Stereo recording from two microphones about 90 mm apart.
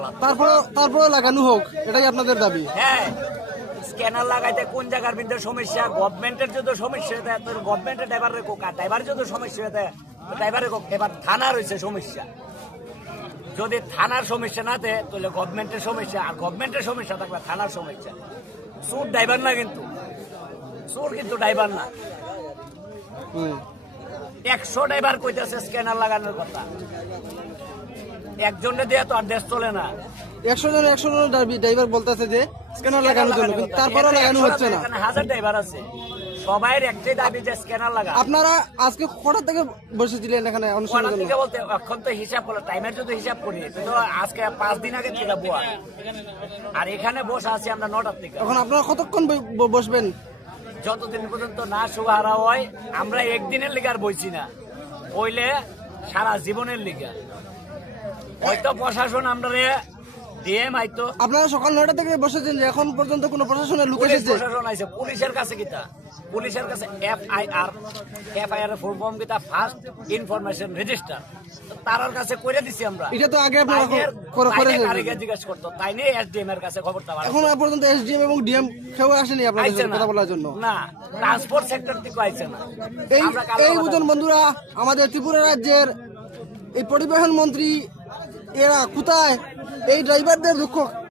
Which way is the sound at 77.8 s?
90° right.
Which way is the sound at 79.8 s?
20° right (ahead or behind).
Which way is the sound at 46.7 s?
5° right (ahead or behind).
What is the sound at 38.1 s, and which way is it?
A man's voice, 90° right.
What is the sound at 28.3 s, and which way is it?
Speech, 30° right (ahead or behind).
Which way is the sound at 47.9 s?
15° right (ahead or behind).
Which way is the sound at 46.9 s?
20° right (ahead or behind).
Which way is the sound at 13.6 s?
20° right (ahead or behind).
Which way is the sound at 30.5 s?
90° right.